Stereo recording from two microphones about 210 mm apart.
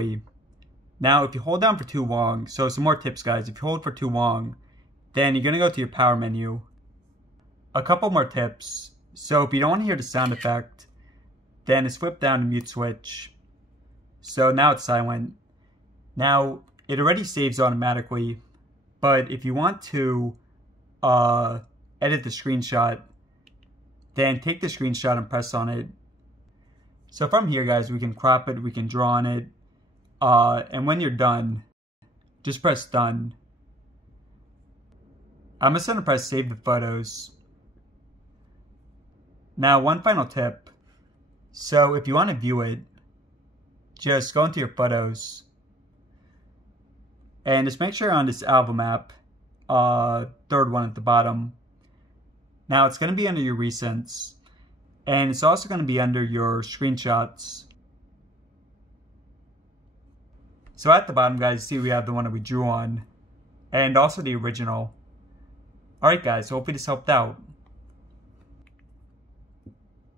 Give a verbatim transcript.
Now, if you hold down for too long, so some more tips, guys. If you hold for too long, then you're going to go to your power menu. A couple more tips. So if you don't want to hear the sound effect, then it's flip down the mute switch. So now it's silent. Now, it already saves automatically, but if you want to uh, edit the screenshot, then take the screenshot and press on it. So from here, guys, we can crop it, we can draw on it, uh, and when you're done, just press done. I'm just going to press save the photos. Now, one final tip. So if you want to view it, just go into your photos and just make sure you're on this album app, uh, third one at the bottom. Now it's going to be under your recents, and it's also going to be under your screenshots. So at the bottom, guys, see we have the one that we drew on, and also the original. Alright guys, hopefully this helped out.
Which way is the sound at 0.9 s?
20° right (ahead or behind).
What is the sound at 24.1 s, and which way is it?
Speech, 20° right (ahead or behind).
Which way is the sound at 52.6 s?
20° right (ahead or behind).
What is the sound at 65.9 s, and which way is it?
Speech, 20° right (ahead or behind).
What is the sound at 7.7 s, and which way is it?
Speech, 20° right (ahead or behind).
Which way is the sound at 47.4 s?
20° right (ahead or behind).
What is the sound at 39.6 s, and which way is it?
Speech, 20° right (ahead or behind).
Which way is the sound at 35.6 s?
20° right (ahead or behind).